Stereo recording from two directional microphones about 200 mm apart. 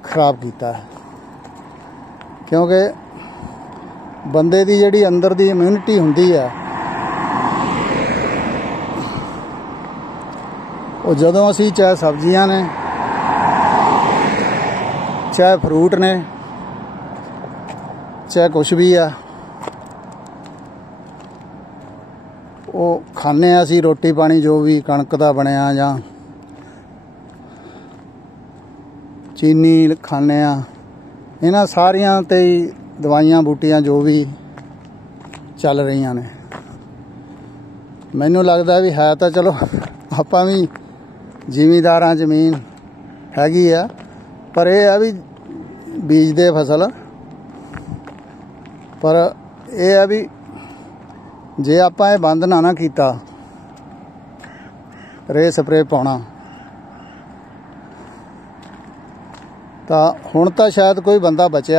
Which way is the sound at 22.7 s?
20° left (ahead or behind).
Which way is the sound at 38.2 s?
25° left (ahead or behind).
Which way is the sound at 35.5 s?
25° left (ahead or behind).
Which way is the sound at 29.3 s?
20° left (ahead or behind).